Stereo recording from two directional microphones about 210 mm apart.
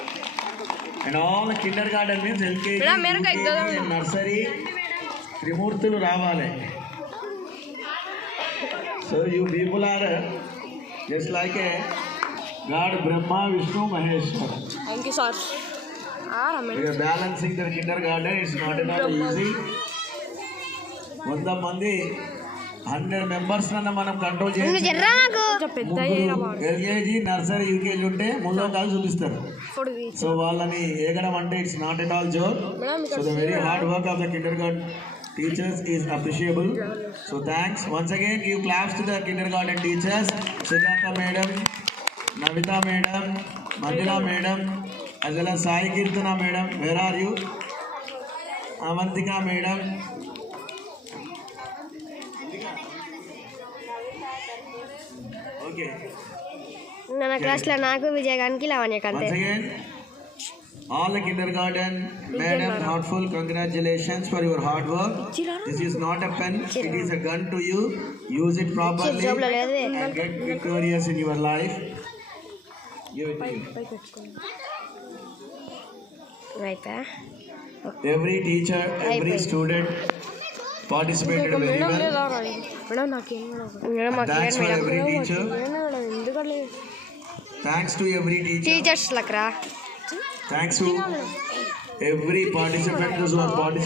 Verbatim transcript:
And all the kindergarten means L K G, U K G and nursery. Trimurtulu Ravale. So you people are just like a God, Brahma, Vishnu, Maheshwara. Thank you, sir. We are balancing the kindergarten. It's not at all easy. One mandi hundred members nana manam control cheyalem. L K G, nursery, U K G unte mullo kalu chupistaru. So vallani egadam ante it's not at all joke. So the very hard work of the kindergarten teachers is appreciable. So thanks once again. Give claps to the kindergarten teachers. Sujata madam, Navita madam, Mandila madam, as well as Sai Kirtana madam. Where are you? Avantika madam. Okay. Nana class la naku Vijayaganki Lavanya kante. Once again, all the kindergarten madam, heartful congratulations for your hard work. This is not a pen; it is a gun to you. Use it properly and get victorious in your life. Give it to you. Right there. Every teacher, every student participated very well. Thanks for every teacher. Thanks to every teacher. Teachers lakra. Thanks to every participant who are participating.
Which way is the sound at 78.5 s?
20° right (ahead or behind).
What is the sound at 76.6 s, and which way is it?
A woman's voice, 5° left (ahead or behind).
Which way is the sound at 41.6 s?
35° right (ahead or behind).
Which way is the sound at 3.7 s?
35° left (ahead or behind).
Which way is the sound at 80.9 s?
20° right (ahead or behind).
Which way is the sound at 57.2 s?
Centre (ahead or behind).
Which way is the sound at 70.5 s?
10° right (ahead or behind).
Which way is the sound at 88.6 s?
5° right (ahead or behind).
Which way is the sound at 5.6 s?
40° left (ahead or behind).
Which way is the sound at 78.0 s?
15° right (ahead or behind).